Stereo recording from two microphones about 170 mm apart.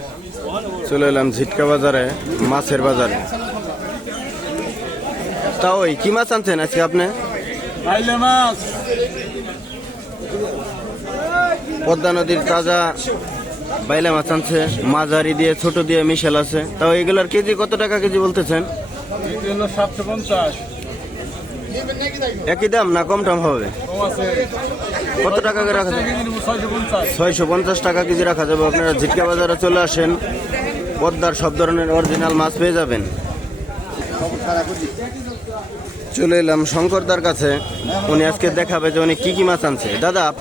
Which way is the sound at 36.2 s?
5° left (ahead or behind).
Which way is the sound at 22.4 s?
5° left (ahead or behind).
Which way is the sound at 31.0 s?
5° left (ahead or behind).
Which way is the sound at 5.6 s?
5° left (ahead or behind).